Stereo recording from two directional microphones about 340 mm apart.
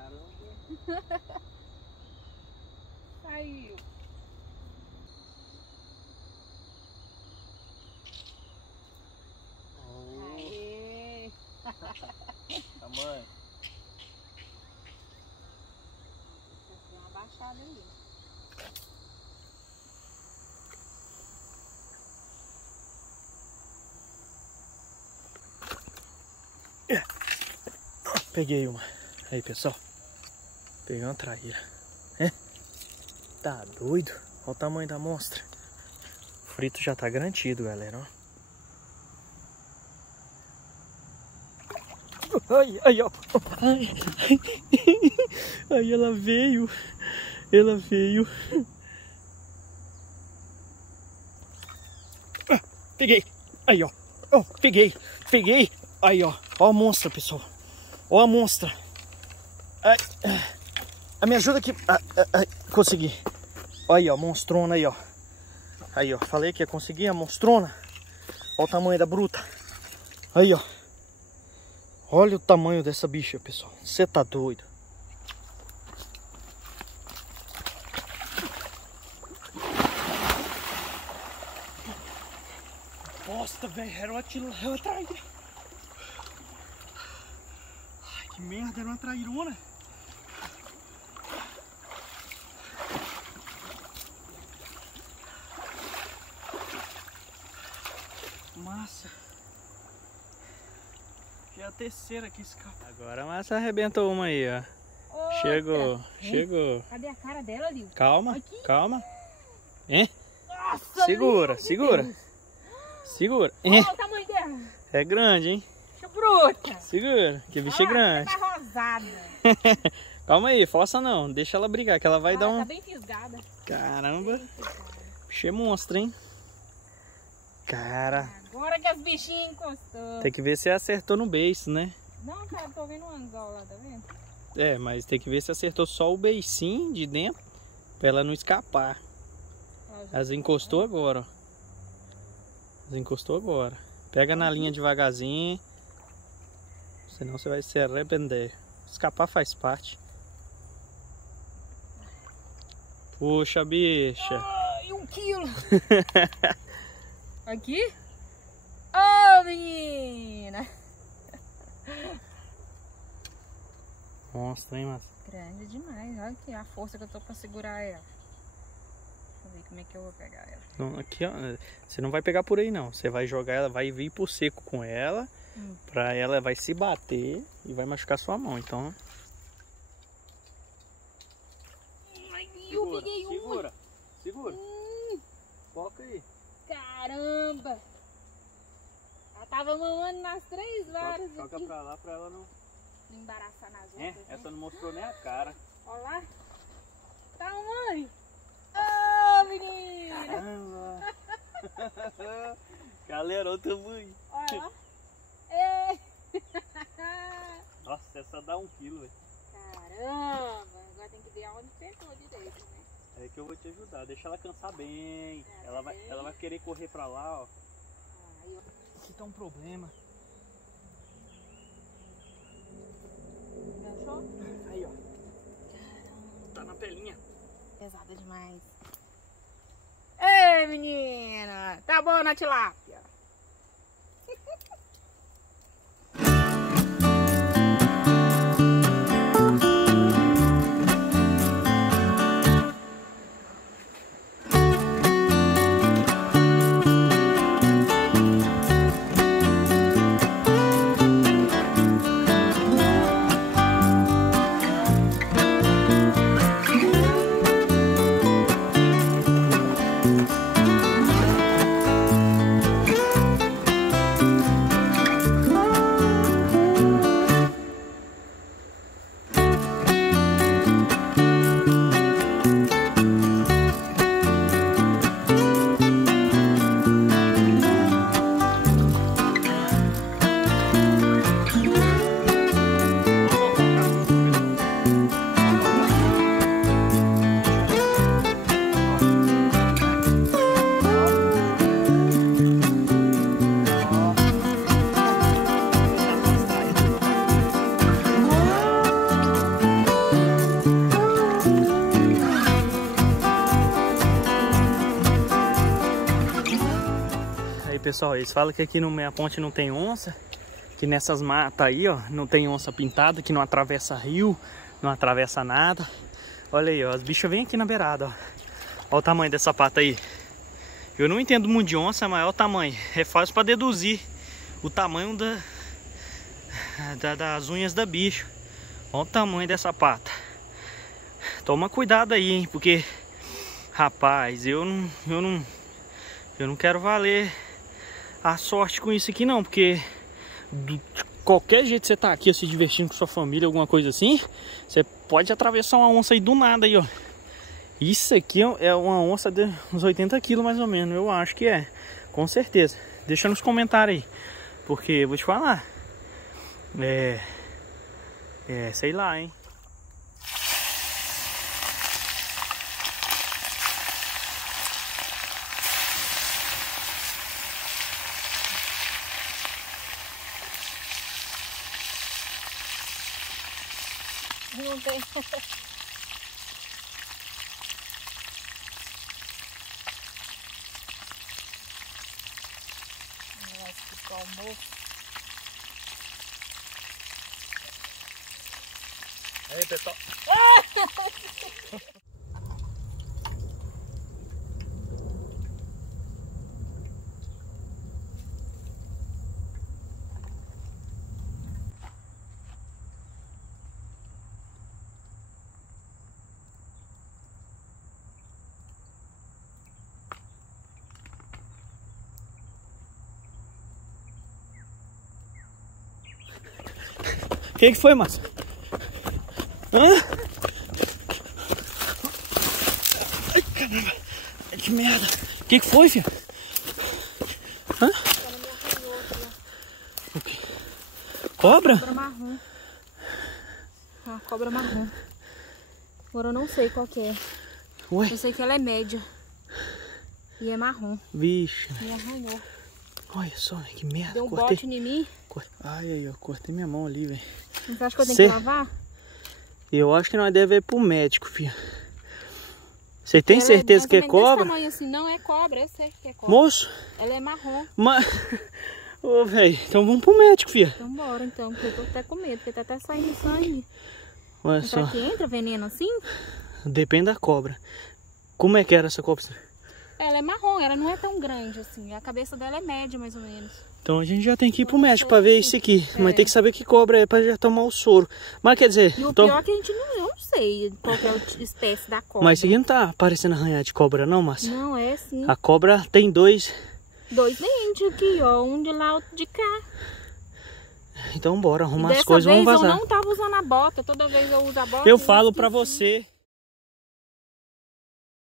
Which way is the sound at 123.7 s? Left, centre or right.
Right.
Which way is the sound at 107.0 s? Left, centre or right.
Centre.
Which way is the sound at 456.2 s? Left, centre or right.
Centre.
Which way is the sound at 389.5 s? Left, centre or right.
Centre.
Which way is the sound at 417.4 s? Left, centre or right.
Centre.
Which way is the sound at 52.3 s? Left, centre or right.
Right.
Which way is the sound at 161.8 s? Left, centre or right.
Centre.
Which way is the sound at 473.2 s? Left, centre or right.
Centre.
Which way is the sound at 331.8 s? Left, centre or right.
Centre.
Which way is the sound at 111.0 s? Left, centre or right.
Centre.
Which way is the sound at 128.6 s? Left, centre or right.
Centre.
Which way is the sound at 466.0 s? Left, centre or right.
Centre.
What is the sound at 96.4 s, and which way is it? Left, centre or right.
Boat, centre.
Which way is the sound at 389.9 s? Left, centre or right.
Centre.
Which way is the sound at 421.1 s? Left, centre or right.
Centre.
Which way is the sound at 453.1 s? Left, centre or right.
Centre.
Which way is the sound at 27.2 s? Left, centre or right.
Right.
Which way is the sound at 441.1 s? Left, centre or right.
Centre.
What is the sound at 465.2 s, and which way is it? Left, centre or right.
Speech, centre.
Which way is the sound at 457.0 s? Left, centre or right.
Centre.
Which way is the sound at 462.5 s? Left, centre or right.
Centre.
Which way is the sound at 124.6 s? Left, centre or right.
Centre.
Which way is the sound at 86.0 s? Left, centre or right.
Centre.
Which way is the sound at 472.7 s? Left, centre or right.
Centre.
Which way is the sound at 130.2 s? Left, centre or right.
Centre.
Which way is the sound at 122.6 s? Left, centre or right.
Centre.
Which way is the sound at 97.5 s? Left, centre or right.
Centre.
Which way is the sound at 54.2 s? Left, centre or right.
Centre.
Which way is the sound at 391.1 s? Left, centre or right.
Centre.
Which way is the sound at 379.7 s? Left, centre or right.
Centre.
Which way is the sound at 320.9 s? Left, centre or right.
Centre.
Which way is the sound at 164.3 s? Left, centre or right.
Centre.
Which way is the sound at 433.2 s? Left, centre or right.
Centre.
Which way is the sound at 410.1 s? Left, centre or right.
Centre.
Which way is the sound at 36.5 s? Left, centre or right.
Centre.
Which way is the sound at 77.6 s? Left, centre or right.
Centre.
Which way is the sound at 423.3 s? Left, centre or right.
Right.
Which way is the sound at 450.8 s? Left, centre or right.
Centre.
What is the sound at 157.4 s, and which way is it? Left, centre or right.
Speech, centre.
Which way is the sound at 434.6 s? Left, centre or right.
Centre.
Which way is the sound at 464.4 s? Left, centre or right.
Centre.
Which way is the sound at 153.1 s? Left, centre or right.
Centre.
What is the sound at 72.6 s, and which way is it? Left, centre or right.
Speech, centre.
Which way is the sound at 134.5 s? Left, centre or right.
Centre.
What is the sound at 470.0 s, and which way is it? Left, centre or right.
Speech, centre.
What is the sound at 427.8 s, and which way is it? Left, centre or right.
Speech, centre.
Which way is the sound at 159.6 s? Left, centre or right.
Centre.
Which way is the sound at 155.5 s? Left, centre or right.
Centre.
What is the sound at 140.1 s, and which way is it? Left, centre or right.
Speech, centre.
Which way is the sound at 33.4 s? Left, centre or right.
Centre.